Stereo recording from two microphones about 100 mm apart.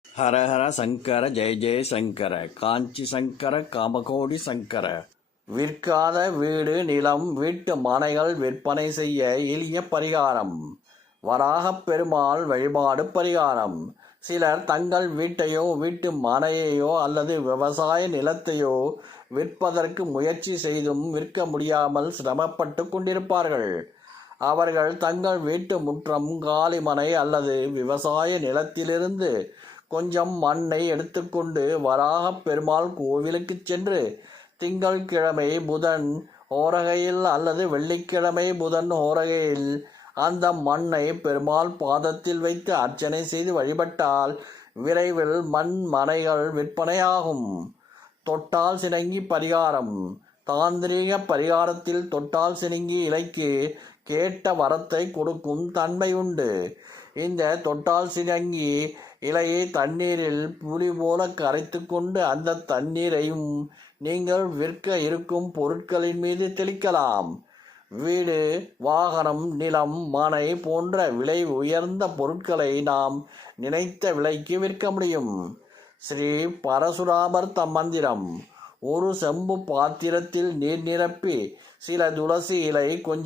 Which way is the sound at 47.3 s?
15° right (ahead or behind).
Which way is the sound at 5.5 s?
40° right (ahead or behind).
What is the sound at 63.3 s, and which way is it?
Speech, 25° right (ahead or behind).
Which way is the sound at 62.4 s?
45° right (ahead or behind).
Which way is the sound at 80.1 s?
50° right (ahead or behind).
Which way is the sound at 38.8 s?
25° right (ahead or behind).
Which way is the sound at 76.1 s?
45° right (ahead or behind).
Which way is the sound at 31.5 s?
50° right (ahead or behind).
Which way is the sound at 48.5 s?
40° right (ahead or behind).